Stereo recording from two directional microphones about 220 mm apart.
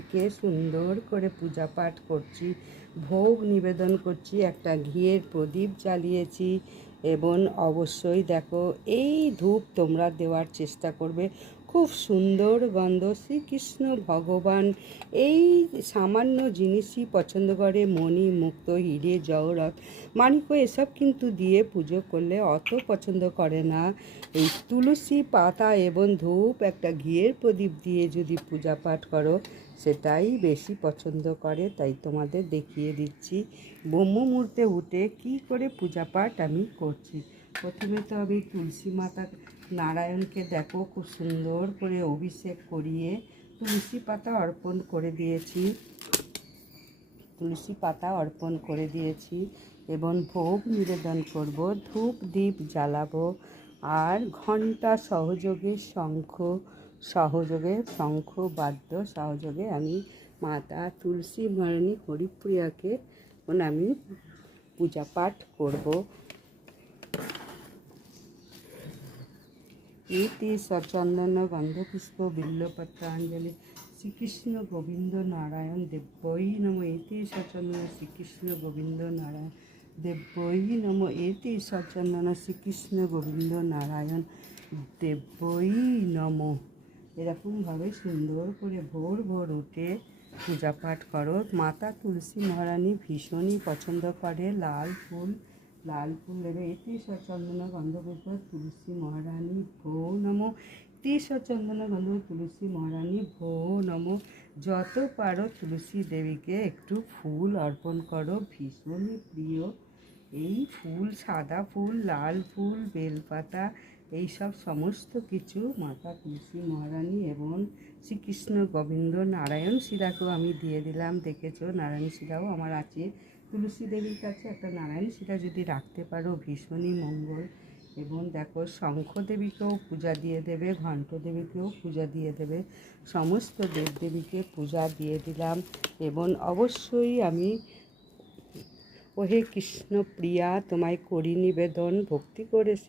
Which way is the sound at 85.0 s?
40° right (ahead or behind).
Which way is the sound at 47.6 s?
15° right (ahead or behind).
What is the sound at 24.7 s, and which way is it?
Speech, 50° right (ahead or behind).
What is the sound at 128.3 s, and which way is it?
Speech, 45° right (ahead or behind).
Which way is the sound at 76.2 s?
50° right (ahead or behind).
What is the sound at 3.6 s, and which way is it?
Speech, 50° right (ahead or behind).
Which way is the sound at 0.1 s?
50° right (ahead or behind).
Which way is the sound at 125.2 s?
45° right (ahead or behind).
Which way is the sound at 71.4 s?
35° right (ahead or behind).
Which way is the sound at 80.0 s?
35° right (ahead or behind).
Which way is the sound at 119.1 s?
50° right (ahead or behind).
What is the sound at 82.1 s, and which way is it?
Speech, 25° right (ahead or behind).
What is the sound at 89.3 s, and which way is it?
A woman's voice, 45° right (ahead or behind).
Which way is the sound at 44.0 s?
40° right (ahead or behind).